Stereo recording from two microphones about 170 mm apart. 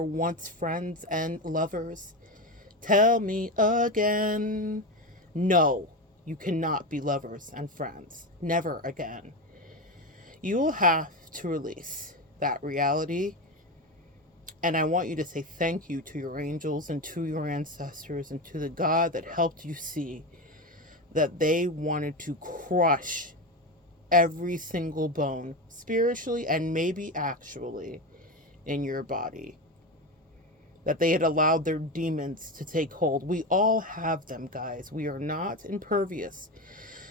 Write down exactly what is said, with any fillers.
once friends and lovers. Tell me again. No, you cannot be lovers and friends. Never again. You will have to release that reality. And I want you to say thank you to your angels and to your ancestors and to the God that helped you see that they wanted to crush every single bone, spiritually and maybe actually, in your body. That they had allowed their demons to take hold. We all have them, guys. We are not impervious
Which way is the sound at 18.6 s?
55° right (ahead or behind).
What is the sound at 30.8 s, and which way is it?
Speech, 55° right (ahead or behind).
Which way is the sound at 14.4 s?
50° right (ahead or behind).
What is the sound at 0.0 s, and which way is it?
Speech, 50° right (ahead or behind).